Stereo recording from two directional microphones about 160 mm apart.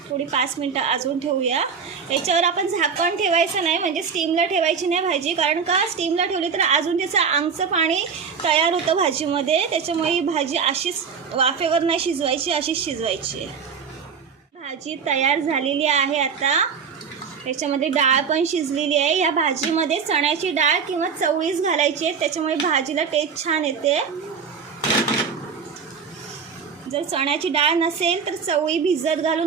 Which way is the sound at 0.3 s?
40° right (ahead or behind).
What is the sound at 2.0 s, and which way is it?
A woman's voice, 40° right (ahead or behind).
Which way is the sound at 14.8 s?
45° right (ahead or behind).